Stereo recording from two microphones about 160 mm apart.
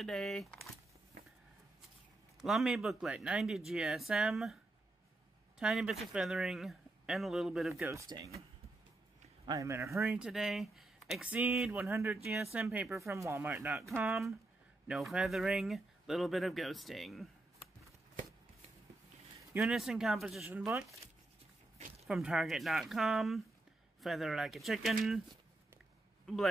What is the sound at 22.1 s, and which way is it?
Speech, 5° right (ahead or behind).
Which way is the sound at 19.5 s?
5° right (ahead or behind).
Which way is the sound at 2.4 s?
Centre (ahead or behind).